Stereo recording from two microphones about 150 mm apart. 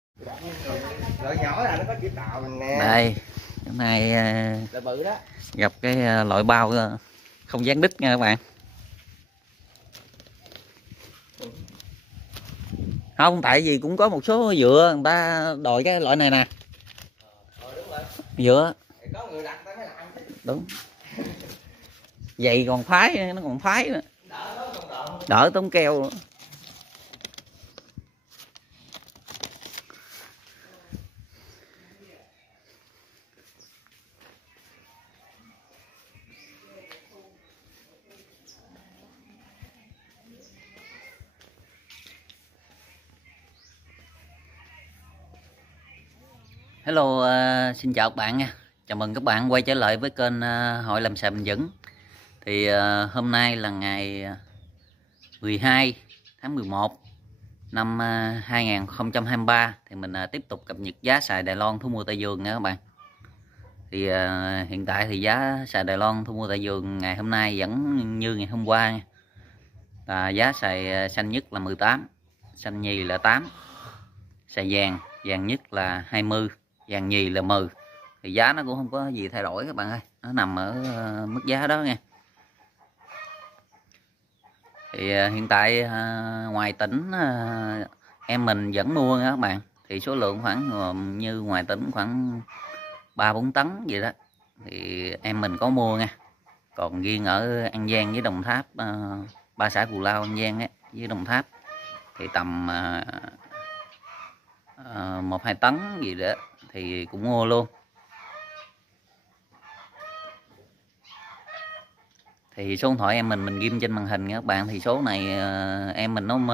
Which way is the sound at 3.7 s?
30° left (ahead or behind).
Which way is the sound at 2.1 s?
15° right (ahead or behind).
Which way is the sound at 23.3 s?
5° right (ahead or behind).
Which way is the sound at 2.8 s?
15° left (ahead or behind).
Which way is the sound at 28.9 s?
45° left (ahead or behind).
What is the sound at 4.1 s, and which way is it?
Speech, 10° left (ahead or behind).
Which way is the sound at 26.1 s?
40° left (ahead or behind).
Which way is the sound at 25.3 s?
10° right (ahead or behind).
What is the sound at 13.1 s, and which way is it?
Speech, 10° left (ahead or behind).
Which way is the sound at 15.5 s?
45° left (ahead or behind).